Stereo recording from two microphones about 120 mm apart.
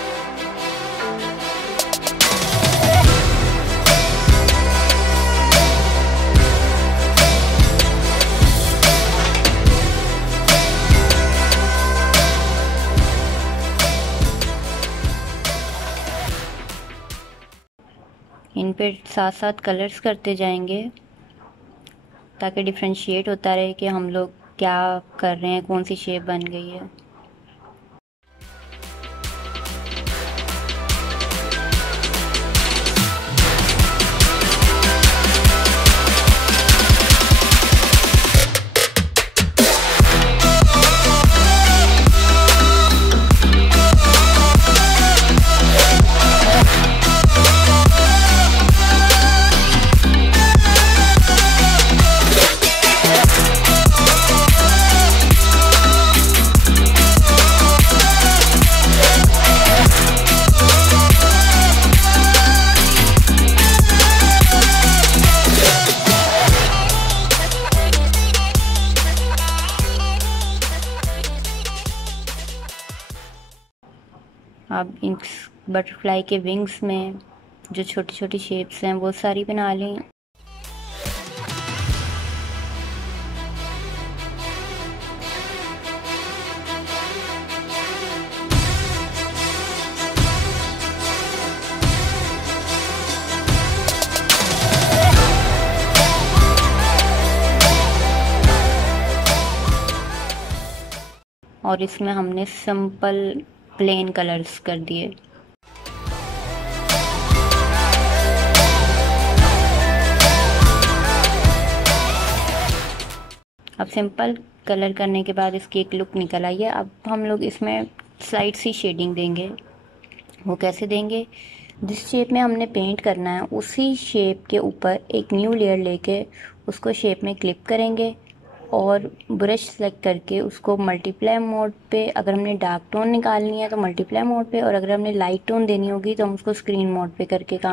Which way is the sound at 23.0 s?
50° right (ahead or behind).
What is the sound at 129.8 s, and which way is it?
A woman's voice, 25° right (ahead or behind).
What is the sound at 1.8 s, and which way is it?
Music, centre (ahead or behind).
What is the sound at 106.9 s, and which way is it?
Music, centre (ahead or behind).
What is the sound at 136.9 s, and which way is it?
Speech, 15° right (ahead or behind).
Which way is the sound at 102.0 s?
50° right (ahead or behind).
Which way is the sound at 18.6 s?
50° right (ahead or behind).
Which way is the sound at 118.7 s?
55° right (ahead or behind).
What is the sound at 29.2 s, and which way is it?
Music, 5° left (ahead or behind).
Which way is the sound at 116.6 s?
20° left (ahead or behind).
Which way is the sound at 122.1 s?
25° right (ahead or behind).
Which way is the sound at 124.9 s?
25° right (ahead or behind).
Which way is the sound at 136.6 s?
30° right (ahead or behind).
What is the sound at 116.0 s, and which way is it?
Speech, 45° right (ahead or behind).